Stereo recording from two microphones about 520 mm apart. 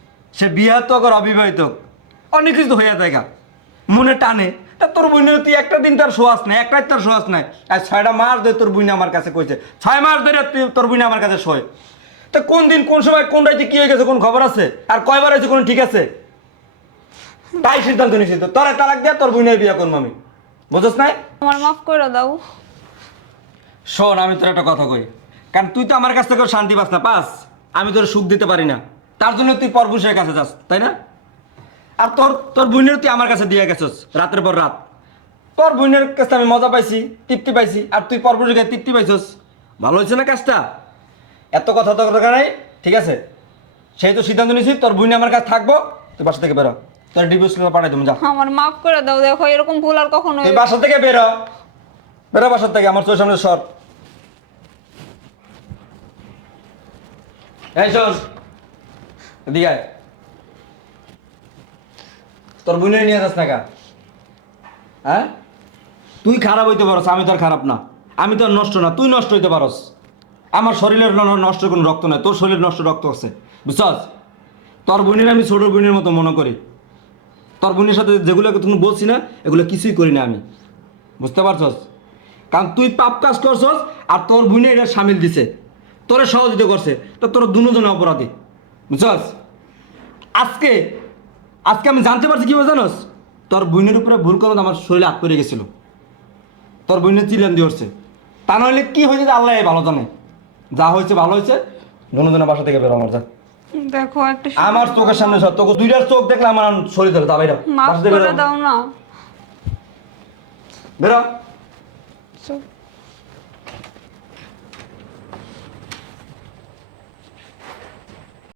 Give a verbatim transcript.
সে বিয়ে তো কর অবিবাহিত অনেক কিছু হইয়া দেখা মনে টানে তা তোর বোনের তুই একটা দিন তার শোয়াস নাই একটা তার শোয়াস নাই আর ছয়টা মাস ধরে তোর বোন আমার কাছে কইছে ছয় মাস ধরে তোর বোন আমার কাছে শোয় তা কোন দিন কোন সময় কোন রাইতে কি হয়ে গেছে কোন খবর আছে আর কয়বার হয়েছে কোন ঠিক আছে তাই সিদ্ধান্ত নিয়েছি তো তোর তালাক দিয়া তোর বোনের বিয়ে করবো আমি বুঝছ নাই আমার মাফ করে দাও শোন আমি তোর একটা কথা কই কারণ তুই তো আমার কাছ থেকে শান্তি পাস না পাস আমি তোর সুখ দিতে পারি না তার জন্য তুই পরপুরুষের কাছে যাস তাই না আর তোর তোর বোনের তুই আমার কাছে দিয়ে গেছস রাতের পর রাত তোর বোনের কাছে আমি মজা পাইছি তৃপ্তি পাইছি আর তুই পরপুরুষের কাছে তৃপ্তি পাইছস ভালো হয়েছে না কাজটা এত কথা তো দরকার নাই ঠিক আছে সেই তো সিদ্ধান্ত নিয়েছি তোর বোন আমার কাছে থাকবো তুই বাসা থেকে বেরো তোর ডিভোর্স লেটার পাঠাই তুমি যা আমার মাফ করে দাও দেখো এরকম ভুল আর কখনো তুই বাসা থেকে বেরো বেরো বাসা থেকে আমার চোখের সামনে সর এই শোন এদিকে আয় তোর বোনের নিয়ে যাস না কা হ্যাঁ তুই খারাপ হইতে পারস আমি তোর খারাপ না আমি তোর নষ্ট না তুই নষ্ট হইতে পারস আমার শরীরের নষ্ট কোনো রক্ত নাই তোর শরীরের নষ্ট রক্ত আছে বুঝছস তোর বোনের আমি ছোট বোনের মতো মনে করি তোর বোনের সাথে যেগুলো তুমি বলছি না এগুলো কিছুই করি না আমি বুঝতে পারছস কারণ তুই পাপ কাজ করছস আর তোর বোনে এটা সামিল দিছে তোরে সহযোগিতা করছে তো তোর দুজনে অপরাধী বুঝছস আজকে আজকে আমি জানতে পারছি কীভাবে জানোস তোর বোনের উপরে ভুল করে আমার শরীরে হাত পড়ে গেছিল তোর বোনের চিলেন দিয়ে উঠছে তা নইলে কী হয়েছে আল্লাহ ভালো জানে যা হয়েছে ভালো হয়েছে দুজনের বাসা থেকে বেরো আমার যা দেখো একটা আমার চোখের সামনে সব তোকে দুইটার চোখ দেখলে আমার শরীর ধরে দাবাইরা মাফ করে দাও না বেরো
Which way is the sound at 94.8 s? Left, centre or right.
Left.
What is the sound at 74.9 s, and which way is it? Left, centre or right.
Speech, left.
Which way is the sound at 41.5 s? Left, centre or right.
Left.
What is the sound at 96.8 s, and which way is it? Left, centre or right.
Speech, left.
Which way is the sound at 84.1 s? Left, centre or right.
Left.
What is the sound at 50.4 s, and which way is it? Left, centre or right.
A man's voice, left.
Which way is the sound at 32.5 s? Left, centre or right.
Left.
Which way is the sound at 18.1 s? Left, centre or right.
Left.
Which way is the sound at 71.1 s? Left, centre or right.
Left.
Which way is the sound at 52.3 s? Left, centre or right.
Left.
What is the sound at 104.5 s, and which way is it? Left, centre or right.
A man's voice, left.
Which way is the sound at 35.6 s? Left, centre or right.
Left.